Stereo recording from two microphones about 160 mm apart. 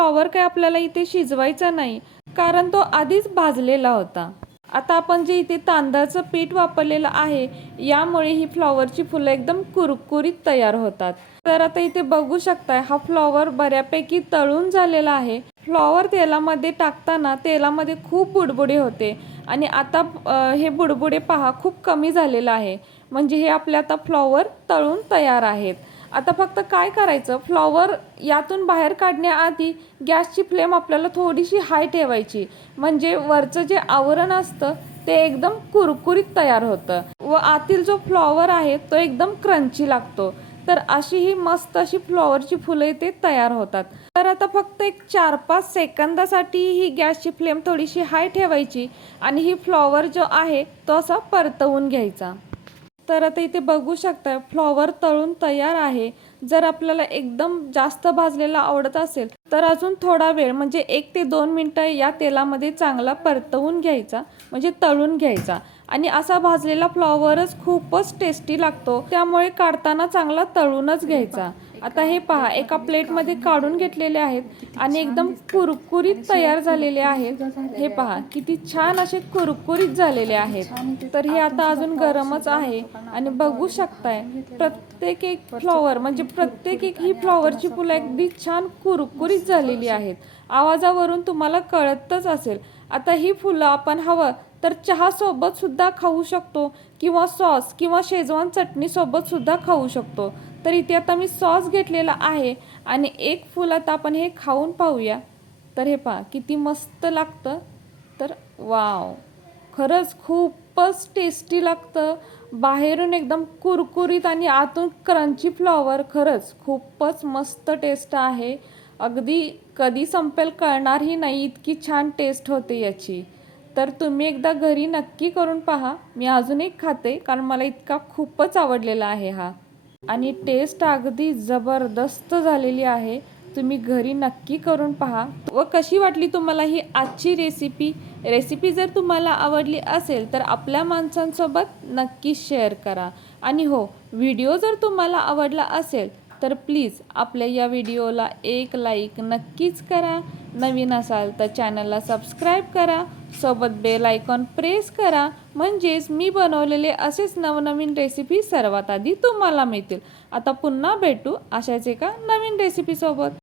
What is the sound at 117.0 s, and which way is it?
A woman's voice, 25° right (ahead or behind).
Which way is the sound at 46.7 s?
40° right (ahead or behind).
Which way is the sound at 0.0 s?
35° right (ahead or behind).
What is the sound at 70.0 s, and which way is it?
A woman's voice, 30° right (ahead or behind).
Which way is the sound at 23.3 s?
35° right (ahead or behind).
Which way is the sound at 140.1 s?
35° right (ahead or behind).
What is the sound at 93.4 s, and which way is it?
A woman's voice, 35° right (ahead or behind).